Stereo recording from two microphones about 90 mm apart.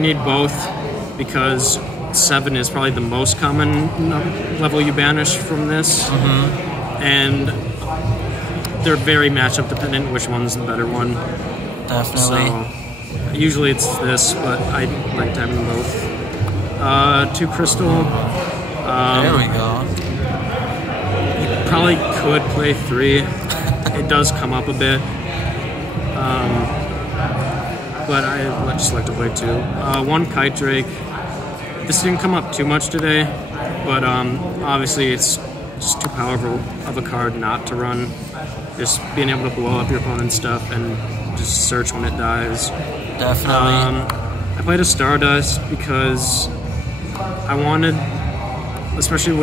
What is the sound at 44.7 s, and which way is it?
Speech, 5° left (ahead or behind).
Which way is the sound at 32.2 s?
Centre (ahead or behind).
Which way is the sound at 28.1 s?
5° right (ahead or behind).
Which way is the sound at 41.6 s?
5° left (ahead or behind).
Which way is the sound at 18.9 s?
Centre (ahead or behind).